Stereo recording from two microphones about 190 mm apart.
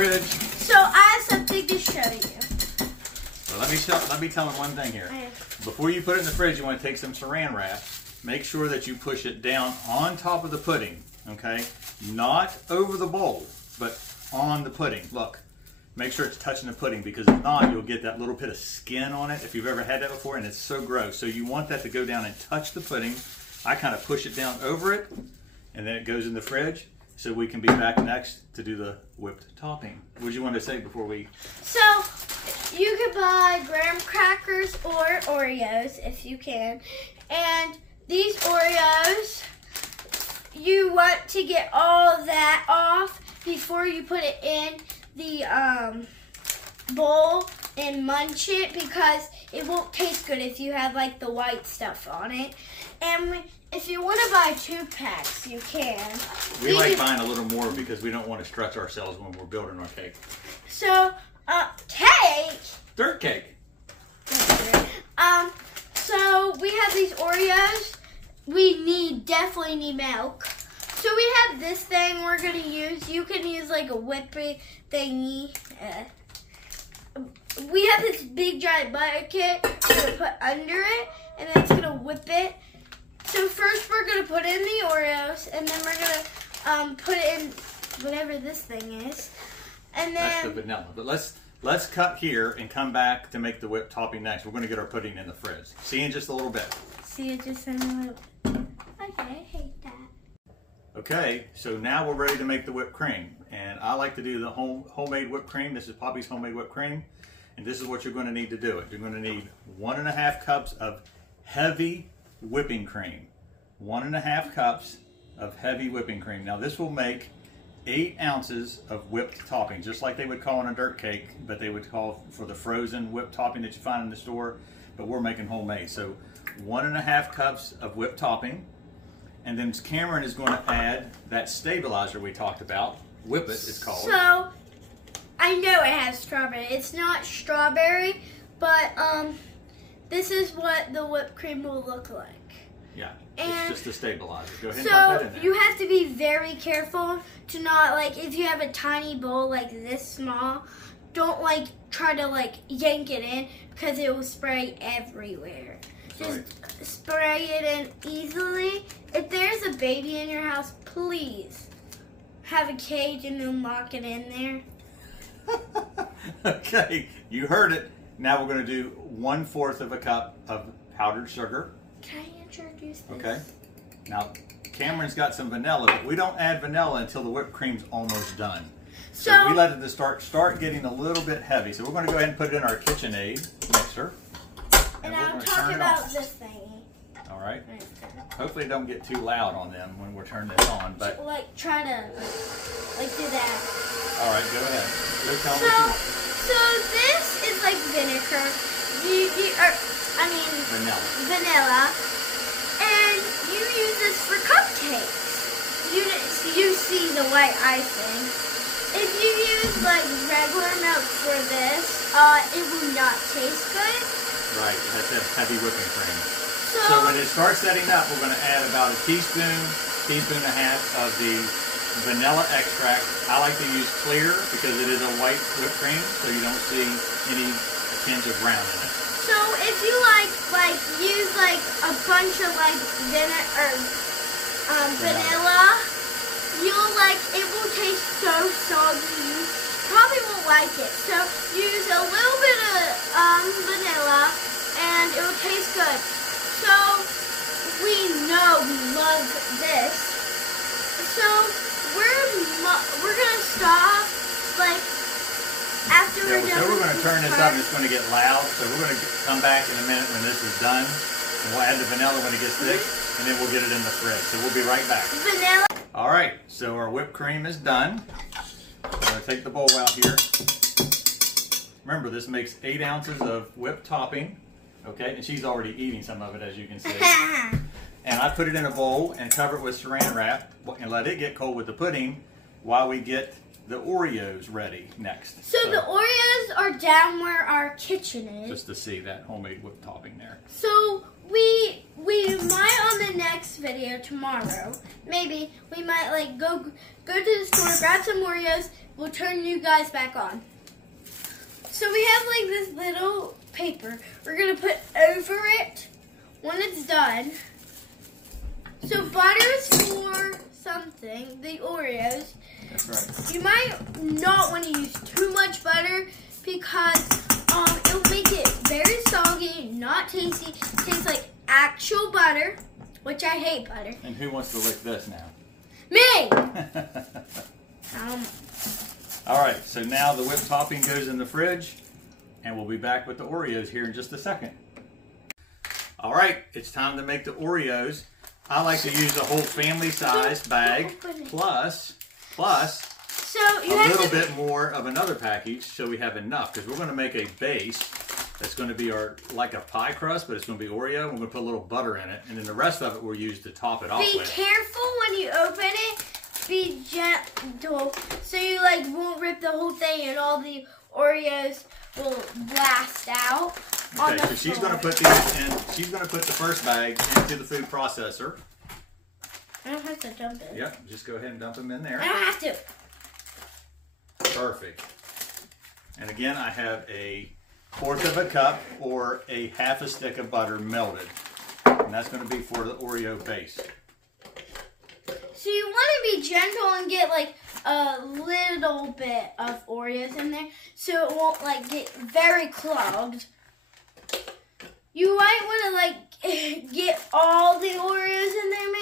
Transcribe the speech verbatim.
So I have something to show you. So let me tell, let me tell them one thing here. Okay. Before you put it in the fridge, you want to take some saran wrap. Make sure that you push it down on top of the pudding, okay? Not over the bowl, but on the pudding. Look, make sure it's touching the pudding, because if not, you'll get that little bit of skin on it if you've ever had that before, and it's so gross. So you want that to go down and touch the pudding. I kind of push it down over it, and then it goes in the fridge. So we can be back next to do the whipped topping. What did you want to say before we... So, you could buy graham crackers or Oreos if you can. And these Oreos, you want to get all that off before you put it in the um, bowl and munch it, because it won't taste good if you have like the white stuff on it. And if you want to buy two packs, you can. We, we like buying a little more because we don't want to stretch ourselves when we're building our cake. So, uh, cake? Dirt cake. Um, so we have these Oreos. We need, definitely need milk. So we have this thing we're going to use. You can use like a whipping thingy. Uh, we have this big giant bucket we're going to put under it, and then it's going to whip it. So first we're going to put in the Oreos, and then we're going to um, put it in whatever this thing is. And then that's the vanilla. But let's let's cut here and come back to make the whipped topping next. We're going to get our pudding in the fridge. See you in just a little bit. See you just in a little bit. Okay, I hate that. Okay, so now we're ready to make the whipped cream. And I like to do the home homemade whipped cream. This is Poppy's homemade whipped cream. And this is what you're going to need to do it. You're going to need one and a half cups of heavy whipping cream. One and a half cups of heavy whipping cream. Now this will make eight ounces of whipped topping, just like they would call in a dirt cake, but they would call for the frozen whipped topping that you find in the store, but we're making homemade. So one and a half cups of whipped topping, and then Cameron is going to add that stabilizer we talked about. Whip It, it's called. So I know it has strawberry. It's not strawberry, but um, this is what the whipped cream will look like. Yeah, and it's just a stabilizer. Go ahead and put that in there. So you have to be very careful to not, like, if you have a tiny bowl like this small, don't like try to like yank it in, because it will spray everywhere. Sorry. Just spray it in easily. If there's a baby in your house, please have a cage and then lock it in there. Okay, you heard it. Now we're going to do one fourth of a cup of powdered sugar. Can I introduce this? Okay. Now, Cameron's got some vanilla, but we don't add vanilla until the whipped cream's almost done. So, so we let it start start getting a little bit heavy. So we're going to go ahead and put it in our KitchenAid mixer. And, and I'm we're talking about on. this thingy. All right. Hopefully, don't get too loud on them when we're turning this on. But like try to like do that. All right, go ahead. Go tell so, me so this is like vinegar. You, you are. I mean, vanilla. Vanilla. And you use this for cupcakes. you you see the white icing. If you use like regular milk for this, uh, it will not taste good. Right, that's a heavy whipping cream. So, so when it starts setting up, we're going to add about a teaspoon, teaspoon and a half of the vanilla extract. I like to use clear because it is a white whipped cream, so you don't see any tinge of brown in it. So if you like, like use like a bunch of like vanilla or um, vanilla, you'll like it will taste so soggy. You probably won't like it. So use a little bit of um, vanilla, and it will taste good. So we know we love this. So we're we're gonna stop like after yeah, we're done. So we're gonna turn this up. It's gonna get loud. So we're gonna come back in a minute when this is done, and we'll add the vanilla when it gets thick, mm-hmm. and then we'll get it in the fridge. So we'll be right back. Vanilla. All right. So our whipped cream is done. I'm gonna take the bowl out here. Remember, this makes eight ounces of whipped topping. Okay, and she's already eating some of it, as you can see. And I put it in a bowl and cover it with saran wrap and let it get cold with the pudding while we get the Oreos ready next. So, so the Oreos are down where our kitchen is. Just to see that homemade whipped topping there. So we we might on the next video tomorrow, maybe we might like go go to the store, grab some Oreos. We'll turn you guys back on. So we have like this little paper. We're gonna put over it when it's done. So butter is for something, the Oreos. That's right. You might not want to use too much butter because um, it'll make it very soggy, not tasty. It tastes like actual butter, which I hate butter. And who wants to lick this now? Me! um. All right, so now the whipped topping goes in the fridge, and we'll be back with the Oreos here in just a second. All right, it's time to make the Oreos. I like to use a whole family size bag plus, plus so you a little bit more of another package so we have enough, because we're going to make a base that's going to be our like a pie crust, but it's going to be Oreo. We're going to put a little butter in it, and then the rest of it we'll use to top it off with. Be careful when you open it. Be gentle so you like won't rip the whole thing and all the Oreos will blast out. Okay, so she's going to put these in. She's going to put the first bag into the food processor. I don't have to dump it. Yep, just go ahead and dump them in there. I don't have to. Perfect. And again, I have a fourth of a cup or a half a stick of butter melted, and that's going to be for the Oreo base. So you want to be gentle and get like a little bit of Oreos in there so it won't like get very clogged. You might want to like get all the Oreos in there maybe.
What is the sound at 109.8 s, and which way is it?
Speech, 15° left (ahead or behind).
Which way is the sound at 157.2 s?
Centre (ahead or behind).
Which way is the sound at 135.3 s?
Centre (ahead or behind).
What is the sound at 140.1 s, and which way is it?
A woman's voice, centre (ahead or behind).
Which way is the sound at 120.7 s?
15° left (ahead or behind).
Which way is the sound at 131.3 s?
15° left (ahead or behind).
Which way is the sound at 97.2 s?
5° right (ahead or behind).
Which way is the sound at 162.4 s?
Centre (ahead or behind).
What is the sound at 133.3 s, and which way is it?
Speech, 20° left (ahead or behind).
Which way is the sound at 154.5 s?
Centre (ahead or behind).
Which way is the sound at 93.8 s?
10° left (ahead or behind).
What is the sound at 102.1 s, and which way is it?
Speech, 15° left (ahead or behind).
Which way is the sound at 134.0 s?
Centre (ahead or behind).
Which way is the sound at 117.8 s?
15° left (ahead or behind).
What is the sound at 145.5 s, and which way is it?
A woman's voice, centre (ahead or behind).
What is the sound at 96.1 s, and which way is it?
Speech, 10° left (ahead or behind).